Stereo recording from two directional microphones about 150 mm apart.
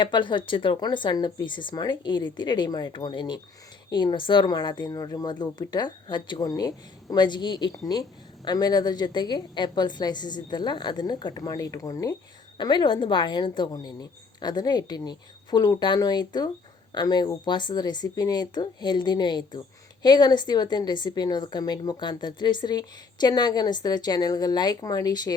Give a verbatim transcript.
Apple ಸ್ವಚ್ಛ ತೊಳ್ಕೊಂಡು ಸಣ್ಣ ಪೀಸಸ್ ಮಾಡಿ ಈ ರೀತಿ ರೆಡಿ ಮಾಡಿ ಇಟ್ಕೊಂಡೀನಿ. ಈಗ ಸರ್ವ್ ಮಾಡತ್ತೀನಿ ನೋಡಿರಿ. ಮೊದಲು ಉಪ್ಪಿಟ್ಟು ಹಚ್ಕೊಂಡು ಮಜ್ಜಿಗೆ ಇಟ್ನಿ, ಆಮೇಲೆ ಅದ್ರ ಜೊತೆಗೆ ಆ್ಯಪಲ್ ಸ್ಲೈಸಸ್ ಇದ್ದಲ್ಲ ಅದನ್ನು ಕಟ್ ಮಾಡಿ ಇಟ್ಕೊಂಡು, ಆಮೇಲೆ ಒಂದು ಬಾಳೆಹಣ್ಣು ತೊಗೊಂಡಿನಿ ಅದನ್ನು ಇಟ್ಟೀನಿ. ಫುಲ್ ಊಟನೂ ಆಯಿತು, ಆಮೇಲೆ ಉಪವಾಸದ ರೆಸಿಪಿನೇ ಆಯಿತು, ಹೆಲ್ದಿನೇ ಆಯಿತು. ಹೇಗೆ ಅನ್ನಿಸ್ತು ಇವತ್ತಿನ ರೆಸಿಪಿ ಅನ್ನೋದು ಕಮೆಂಟ್ ಮುಖಾಂತರ ತಿಳಿಸ್ರಿ. ಚೆನ್ನಾಗಿ ಅನ್ನಿಸ್ತಾರೆ ಚಾನೆಲ್ಗೆ ಲೈಕ್ ಮಾಡಿ, ಶೇರ್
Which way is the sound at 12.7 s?
30° left (ahead or behind).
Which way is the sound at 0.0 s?
30° left (ahead or behind).